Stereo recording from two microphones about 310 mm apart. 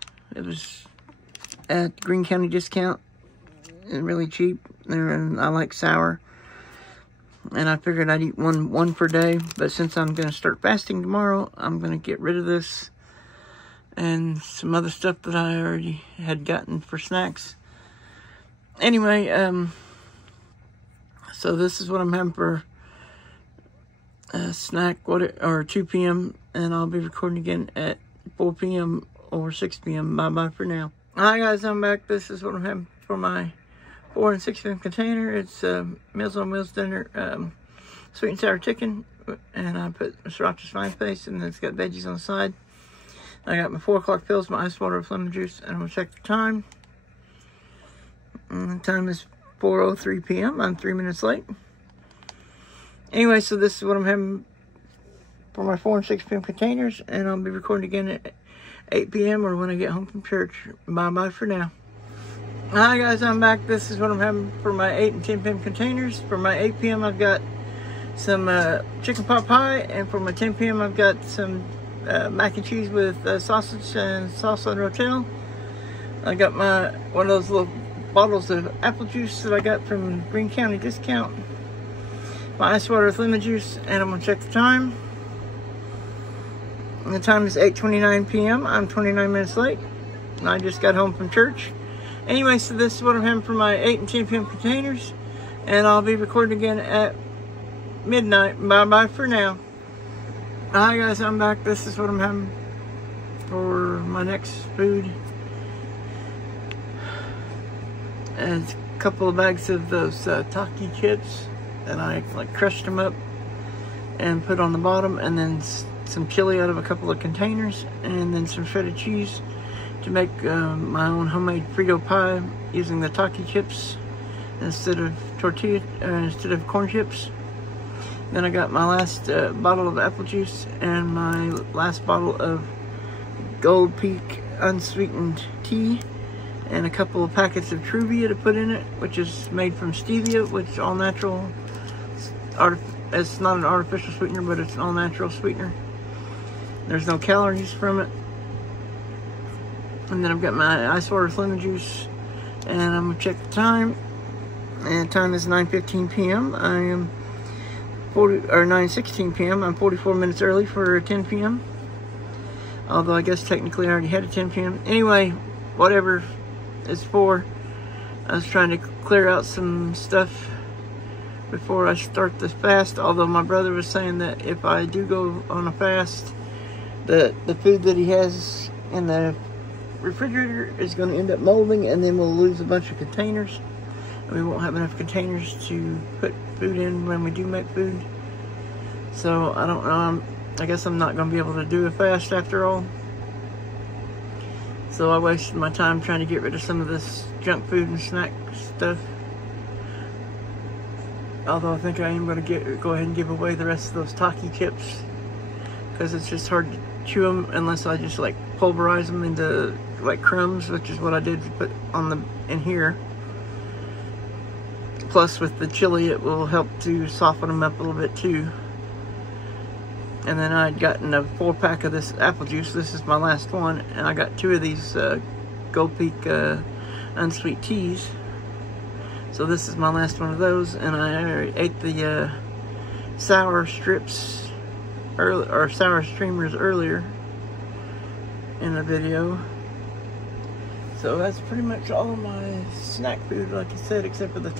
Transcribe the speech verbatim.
It was at Greene County Discount. Really cheap. And I like sour. And I figured I'd eat one one per day. But since I'm going to start fasting tomorrow, I'm going to get rid of this. And some other stuff that I already had gotten for snacks. Anyway, um, so this is what I'm having for a snack, what it, or two P M And I'll be recording again at four P M or six P M Bye-bye for now. Hi guys, I'm back. This is what I'm having for my four and six P M container. It's uh, Meals on Wheels dinner, um, sweet and sour chicken, and I put sriracha vine paste, and then it's got veggies on the side. I got my four o'clock pills, my ice water with lemon juice, and I'm gonna check the time. And the time is four oh three P M I'm three minutes late. Anyway, so this is what I'm having for my four and six P M containers, and I'll be recording again at eight P M or when I get home from church. Bye-bye for now. Hi guys, I'm back. This is what I'm having for my eight and ten P M containers. For my eight P M I've got some uh, chicken pot pie, and for my ten P M I've got some uh, mac and cheese with uh, sausage and salsa and rotel. I got my one of those little bottles of apple juice that I got from Greene County Discount. My ice water with lemon juice, and I'm gonna check the time. And the time is eight twenty-nine P M I'm twenty-nine minutes late, and I just got home from church. Anyway, so this is what I'm having for my eight and ten P M containers, and I'll be recording again at midnight. Bye-bye for now. Hi guys, I'm back. This is what I'm having for my next food. And a couple of bags of those uh, Taki chips, and I like crushed them up and put on the bottom, and then some chili out of a couple of containers, and then some shredded cheese to make uh, my own homemade Frito pie using the Taki chips instead of tortilla, uh, instead of corn chips. Then I got my last uh, bottle of apple juice and my last bottle of Gold Peak unsweetened tea, and a couple of packets of Truvia to put in it, which is made from stevia, which is all natural. It's not an artificial sweetener, but it's an all natural sweetener. There's no calories from it. And then I've got my ice water with lemon juice, and I'm gonna check the time. And the time is nine fifteen P M I am forty or nine sixteen P M I'm forty-four minutes early for ten P M Although I guess technically I already had a ten P M Anyway, whatever it's for. I was trying to clear out some stuff before I start this fast. Although my brother was saying that if I do go on a fast, that the food that he has in the refrigerator is going to end up molding, and then we'll lose a bunch of containers, and we won't have enough containers to put food in when we do make food. So I don't know, I'm, I guess I'm not going to be able to do a fast after all. So I wasted my time trying to get rid of some of this junk food and snack stuff. Although I think I am going to get go ahead and give away the rest of those Taki chips, because it's just hard to chew them unless I just like pulverize them into like crumbs, which is what I did put on the in here. Plus with the chili, it will help to soften them up a little bit too. And then I'd gotten a four pack of this apple juice. This is my last one, and I got two of these uh, Gold Peak uh, unsweet teas. So this is my last one of those, and I ate the uh, sour strips early, or sour streamers earlier in the video. So that's pretty much all of my snack food, like I said, except for the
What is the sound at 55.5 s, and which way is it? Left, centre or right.
Speech, centre.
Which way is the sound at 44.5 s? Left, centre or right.
Centre.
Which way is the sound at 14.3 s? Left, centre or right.
Right.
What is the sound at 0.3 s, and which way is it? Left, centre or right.
Speech, centre.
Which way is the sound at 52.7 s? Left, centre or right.
Centre.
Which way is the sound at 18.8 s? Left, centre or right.
Centre.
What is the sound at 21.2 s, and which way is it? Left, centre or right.
Speech, centre.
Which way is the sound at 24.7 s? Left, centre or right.
Centre.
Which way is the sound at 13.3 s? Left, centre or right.
Centre.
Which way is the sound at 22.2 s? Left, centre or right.
Centre.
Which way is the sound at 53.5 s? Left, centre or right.
Centre.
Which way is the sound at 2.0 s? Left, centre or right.
Centre.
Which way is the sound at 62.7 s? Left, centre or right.
Centre.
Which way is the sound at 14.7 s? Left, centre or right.
Centre.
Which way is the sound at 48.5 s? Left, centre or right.
Centre.